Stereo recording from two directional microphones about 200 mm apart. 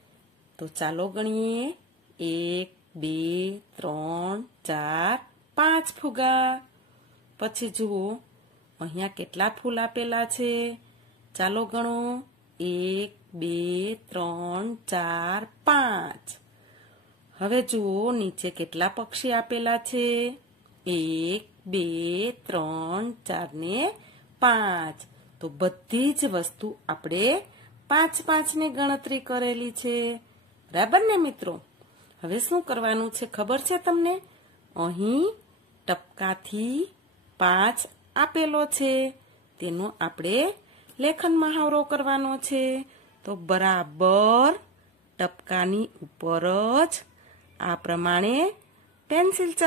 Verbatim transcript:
તો ચાલો ગણીએ. એક, બે, ત્રણ, ચાર, પાંચ ફુગા. પછી જુઓ અહીંયા કેટલા ફૂલ આપેલા છે. ચાલો ગણો. એક, બે, ત્રણ, ચાર, પાંચ. હવે જુઓ નીચે કેટલા પક્ષી આપેલા છે. એક, બે, ત્રણ, ચાર ને પાંચ. તો બધી જ વસ્તુ આપણે પાંચ પાંચ ની ગણતરી કરેલી છે. બરાબર ને મિત્રો? હવે શું કરવાનું છે ખબર છે તમને? અહીં ટપકાથી પાંચ આપેલો છે, તેનો આપણે લેખન મહાવરો કરવાનો છે. તો બરાબર ટપકાની ઉપર જ આ પ્રમાણે પેન્સિલ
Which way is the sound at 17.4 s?
30° right (ahead or behind).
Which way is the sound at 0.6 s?
25° right (ahead or behind).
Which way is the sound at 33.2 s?
30° right (ahead or behind).